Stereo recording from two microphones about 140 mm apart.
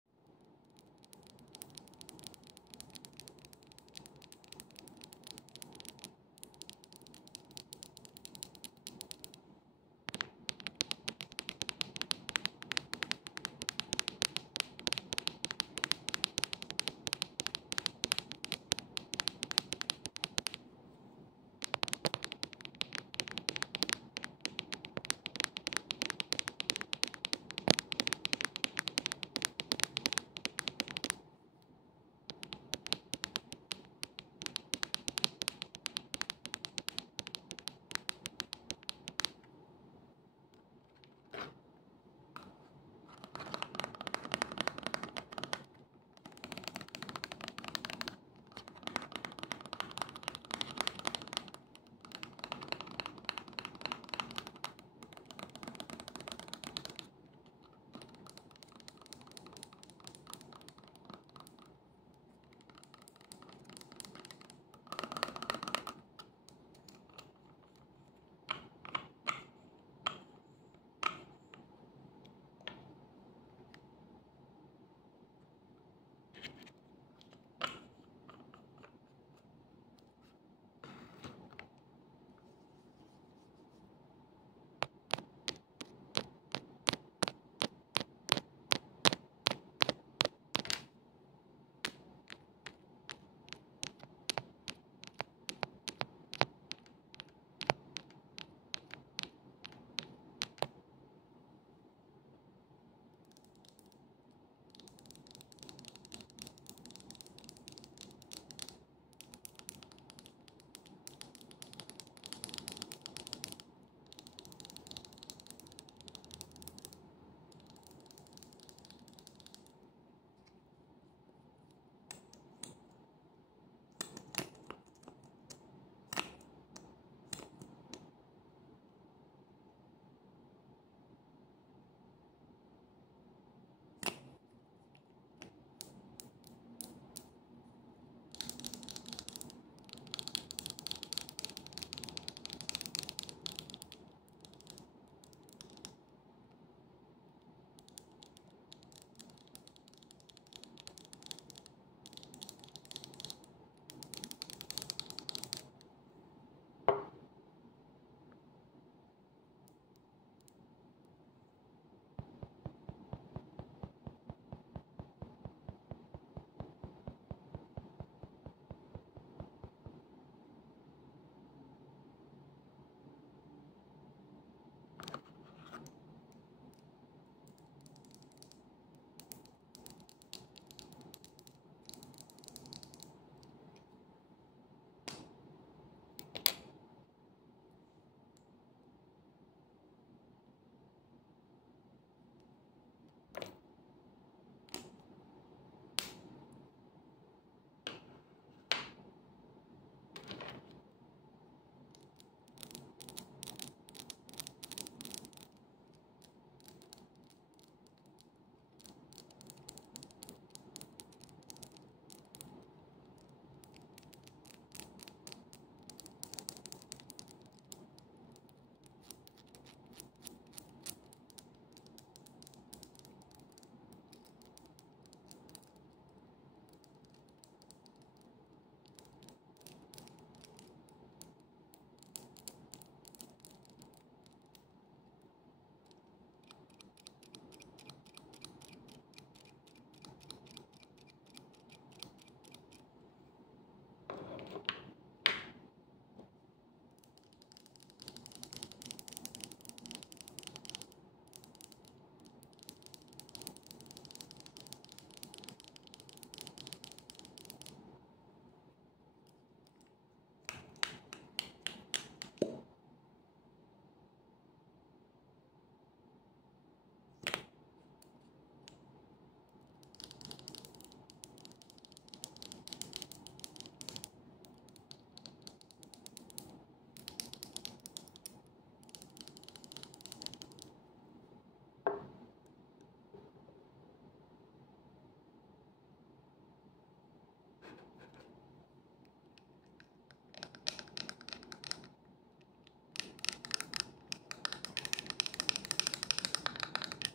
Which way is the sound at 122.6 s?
20° right (ahead or behind).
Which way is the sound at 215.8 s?
30° right (ahead or behind).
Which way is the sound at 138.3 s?
30° right (ahead or behind).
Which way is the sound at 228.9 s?
35° right (ahead or behind).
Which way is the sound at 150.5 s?
45° right (ahead or behind).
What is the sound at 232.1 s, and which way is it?
Mechanisms, 40° right (ahead or behind).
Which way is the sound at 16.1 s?
45° right (ahead or behind).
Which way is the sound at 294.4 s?
25° right (ahead or behind).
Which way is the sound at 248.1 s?
30° right (ahead or behind).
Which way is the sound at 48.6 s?
50° right (ahead or behind).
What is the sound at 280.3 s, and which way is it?
Typing, 25° right (ahead or behind).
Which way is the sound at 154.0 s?
25° right (ahead or behind).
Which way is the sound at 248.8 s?
55° right (ahead or behind).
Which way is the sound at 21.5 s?
45° right (ahead or behind).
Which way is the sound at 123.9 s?
20° right (ahead or behind).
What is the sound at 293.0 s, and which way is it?
Rub, 10° right (ahead or behind).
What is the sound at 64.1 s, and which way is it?
Computer keyboard, 10° right (ahead or behind).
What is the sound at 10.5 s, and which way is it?
Computer keyboard, 65° right (ahead or behind).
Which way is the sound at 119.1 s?
35° right (ahead or behind).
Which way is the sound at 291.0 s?
20° right (ahead or behind).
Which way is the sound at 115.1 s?
50° right (ahead or behind).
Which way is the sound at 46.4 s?
5° right (ahead or behind).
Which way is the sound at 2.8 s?
35° right (ahead or behind).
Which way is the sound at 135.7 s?
20° right (ahead or behind).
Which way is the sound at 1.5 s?
55° right (ahead or behind).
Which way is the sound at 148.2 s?
40° right (ahead or behind).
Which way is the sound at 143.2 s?
40° right (ahead or behind).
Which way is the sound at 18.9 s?
40° right (ahead or behind).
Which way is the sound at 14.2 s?
55° right (ahead or behind).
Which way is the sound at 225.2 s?
30° right (ahead or behind).